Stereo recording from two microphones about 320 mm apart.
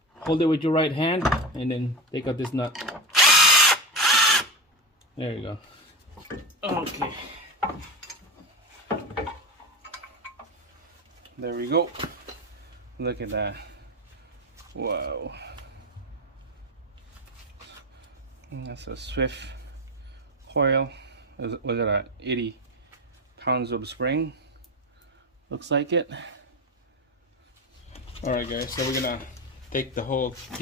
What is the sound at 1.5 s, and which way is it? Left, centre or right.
Drill, centre.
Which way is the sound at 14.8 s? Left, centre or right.
Right.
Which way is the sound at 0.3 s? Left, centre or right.
Centre.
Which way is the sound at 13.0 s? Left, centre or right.
Right.